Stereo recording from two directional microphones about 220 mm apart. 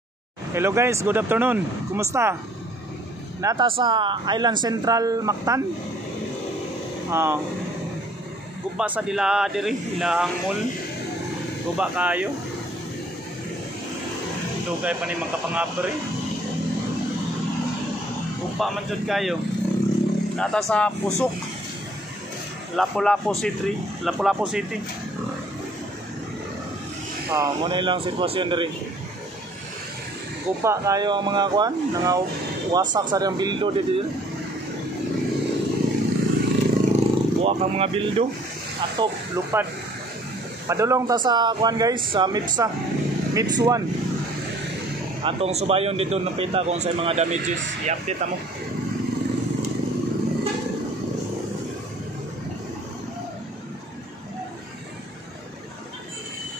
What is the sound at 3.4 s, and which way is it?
Speech, 20° right (ahead or behind).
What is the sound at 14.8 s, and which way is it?
Speech, 5° right (ahead or behind).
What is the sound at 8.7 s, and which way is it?
Speech, 5° right (ahead or behind).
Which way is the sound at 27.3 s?
20° right (ahead or behind).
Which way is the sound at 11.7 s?
5° right (ahead or behind).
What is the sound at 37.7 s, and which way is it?
A man's voice, 25° right (ahead or behind).